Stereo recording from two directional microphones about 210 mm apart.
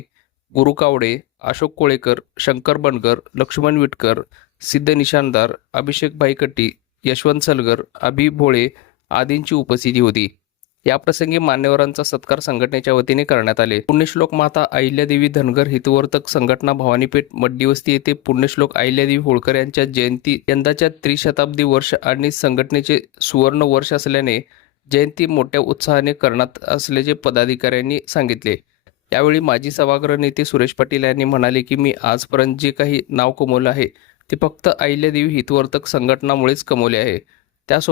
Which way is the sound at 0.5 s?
45° left (ahead or behind).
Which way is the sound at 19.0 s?
45° left (ahead or behind).